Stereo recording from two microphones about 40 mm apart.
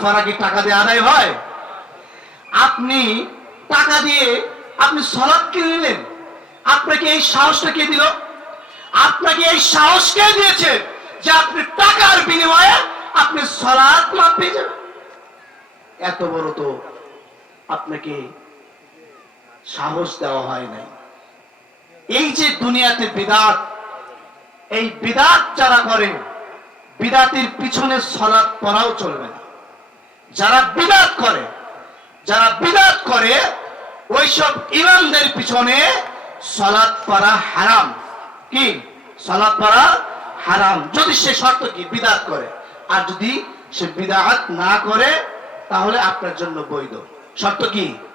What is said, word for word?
করা কি টাকা দিয়ে আদায় হয়? আপনি টাকা দিয়ে আপনি সালাত কিনে নিলেন, আপনাকে এই সাহসটা কে দিল? আপনাকে এই সাহস কে দিয়েছে যে আপনি টাকার বিনিময়ে আপনি সালাত মাপ পেয়ে যাবেন? এত বড় তো আপনাকে সাহস দেওয়া হয় নাই। এই যে দুনিয়াতে বিদআত, এই বিদআত যারা করে, বিদআতের পিছনে সালাত পড়াও চলবে না। যারা বিদআত করে, যারা বিদআত করে ওইসব ইমামদের পিছনে সালাত পড়া হারাম। কি? সালাত পড়া হারাম যদি সে শর্ত কি বিদআত করে, আর যদি সে বিদআত না করে তাহলে আপনার জন্য বৈধ। শর্ত কি?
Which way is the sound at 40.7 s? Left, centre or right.
Right.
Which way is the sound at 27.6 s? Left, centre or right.
Right.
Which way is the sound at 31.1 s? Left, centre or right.
Right.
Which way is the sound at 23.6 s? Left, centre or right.
Right.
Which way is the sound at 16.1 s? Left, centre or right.
Right.